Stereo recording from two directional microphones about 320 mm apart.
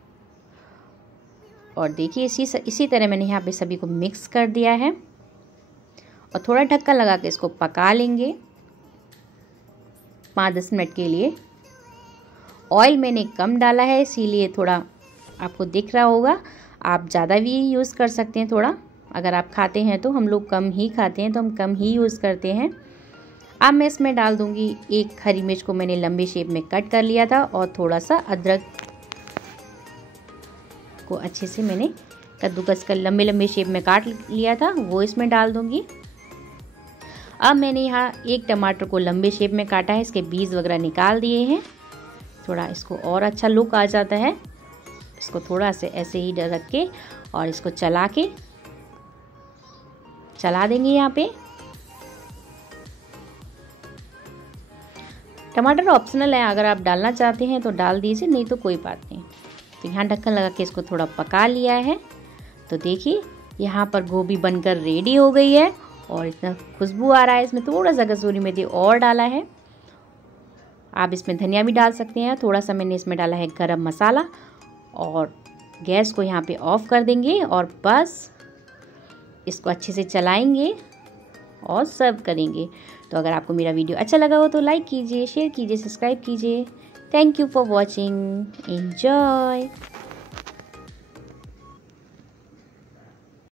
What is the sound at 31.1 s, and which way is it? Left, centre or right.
Speech, centre.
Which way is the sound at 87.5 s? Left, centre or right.
Centre.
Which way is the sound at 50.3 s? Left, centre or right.
Centre.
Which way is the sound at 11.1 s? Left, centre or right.
Centre.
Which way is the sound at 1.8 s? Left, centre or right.
Centre.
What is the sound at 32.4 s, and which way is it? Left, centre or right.
A woman's voice, centre.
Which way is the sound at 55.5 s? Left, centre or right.
Centre.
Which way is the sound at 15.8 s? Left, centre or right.
Centre.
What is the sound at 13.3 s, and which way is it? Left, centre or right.
A woman's voice, centre.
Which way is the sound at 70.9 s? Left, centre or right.
Centre.